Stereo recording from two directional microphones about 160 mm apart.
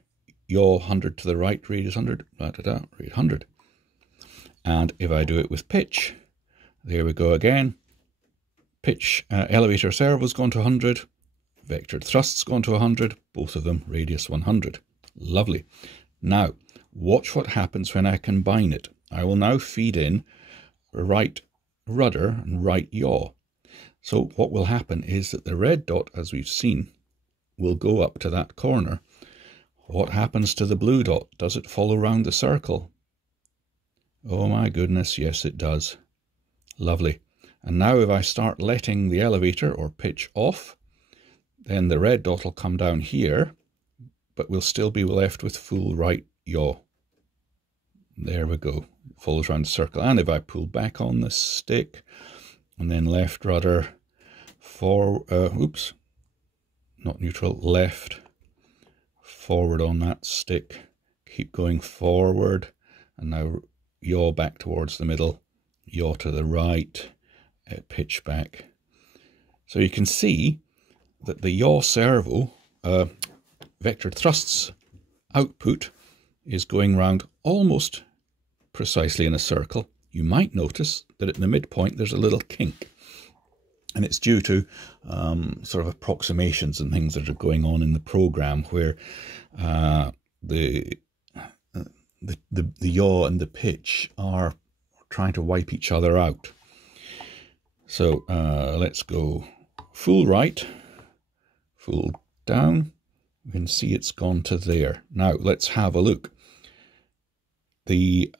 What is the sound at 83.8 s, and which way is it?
Speech, 25° right (ahead or behind).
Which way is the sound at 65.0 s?
35° right (ahead or behind).